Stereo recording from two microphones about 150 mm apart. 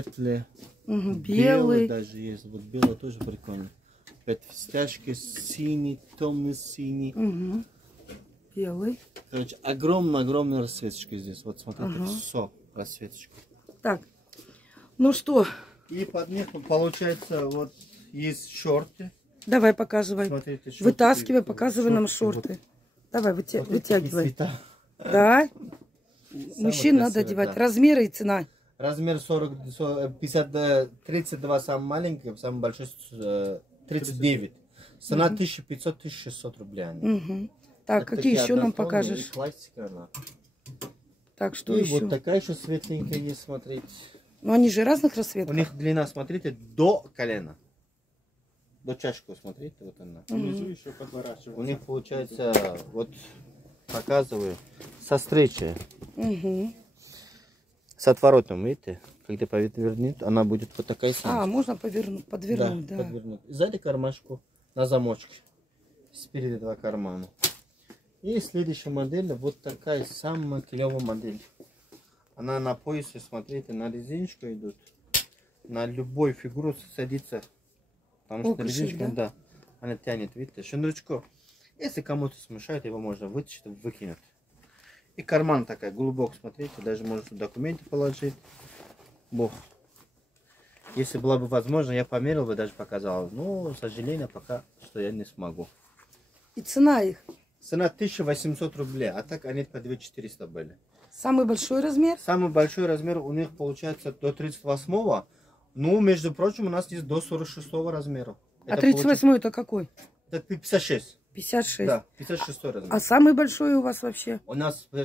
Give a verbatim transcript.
Угу, белый. белый даже есть. Вот белый тоже прикольно. Опять стяжки, синий, темный синий. Угу. Белый. Короче, огромная-огромная расцветочка здесь. Вот смотрите, ага. все, расцветочка. Так, ну что? И под них получается вот есть шорты. Давай показывай. Смотрите, шорты. Вытаскивай, показывай шорты. нам шорты. Вот. Давай, выти вот вытягивай. Да. Мужчин надо одевать. Да. Размеры и цена. Размер сорок, пятьдесят, тридцать два самый маленький, самый большой тридцать девять. Цена угу. тысяча пятьсот — тысяча шестьсот рублей. Угу. Так, это какие еще нам покажешь? Классика она. Так, что и еще? Вот такая еще светленькая есть, смотрите. Ну они же разных расцветок. У них длина, смотрите, до колена. До чашку, смотрите, вот она. Внизу угу. еще подворачивается. У них получается, вот показываю, со встречей. Угу. С отворотом, видите? Когда повернет, она будет вот такая самая. А, можно повернуть, подвернуть, да. да. Подвернуть. Сзади кармашку на замочке. Спереди два кармана. И следующая модель, вот такая самая клевая модель. Она на поясе, смотрите, на резиночку идут. На любой фигуру садится. Потому что резиночка, да? да, она тянет, видите, шнурочку. Если кому-то смешает, его можно вытащить, выкинуть. И карман такой глубокий, смотрите, даже можно документы положить. Бог. Если было бы возможно, я померил бы, даже показал. Но, к сожалению, пока что я не смогу. И цена их? Цена тысяча восемьсот рублей, а так они по две тысячи четыреста были. Самый большой размер? Самый большой размер у них получается до тридцать восьмого. Ну, между прочим, у нас есть до сорок шестого размера. А тридцать восьмой это какой? Это пятьдесят шесть. пятьдесят шесть. Да, пятьдесят шестой размер. А самый большой у вас вообще? У нас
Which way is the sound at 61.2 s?
5° right (ahead or behind).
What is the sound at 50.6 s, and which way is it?
Speech, 20° left (ahead or behind).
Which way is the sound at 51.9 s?
40° left (ahead or behind).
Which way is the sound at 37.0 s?
Centre (ahead or behind).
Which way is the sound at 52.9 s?
15° left (ahead or behind).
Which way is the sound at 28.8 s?
40° right (ahead or behind).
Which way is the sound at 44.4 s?
Centre (ahead or behind).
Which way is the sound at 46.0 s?
Centre (ahead or behind).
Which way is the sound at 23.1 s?
20° left (ahead or behind).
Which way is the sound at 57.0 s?
25° right (ahead or behind).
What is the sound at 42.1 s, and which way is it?
Speech, 25° right (ahead or behind).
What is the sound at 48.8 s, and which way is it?
Speech, 20° left (ahead or behind).